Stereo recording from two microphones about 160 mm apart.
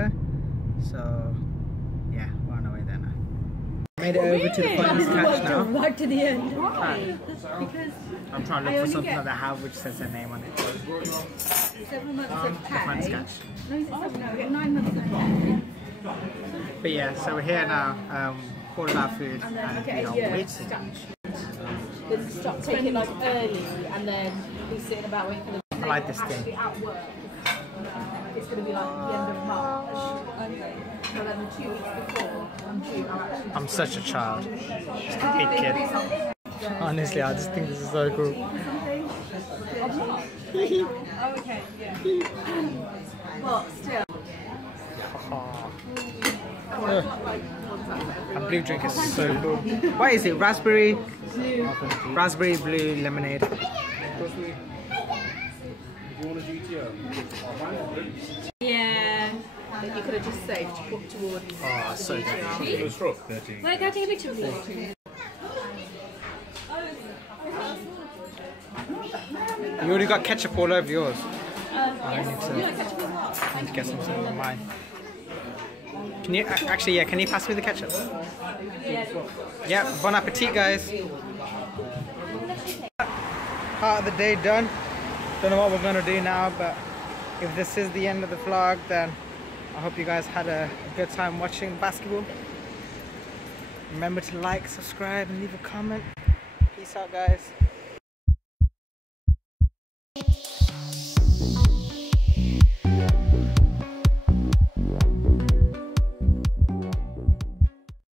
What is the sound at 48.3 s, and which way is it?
Speech, 5° right (ahead or behind).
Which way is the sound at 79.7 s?
Centre (ahead or behind).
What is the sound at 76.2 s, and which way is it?
Speech, centre (ahead or behind).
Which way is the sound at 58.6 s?
75° left (ahead or behind).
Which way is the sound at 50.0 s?
10° right (ahead or behind).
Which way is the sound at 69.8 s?
5° right (ahead or behind).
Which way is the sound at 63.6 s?
75° left (ahead or behind).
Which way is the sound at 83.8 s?
5° right (ahead or behind).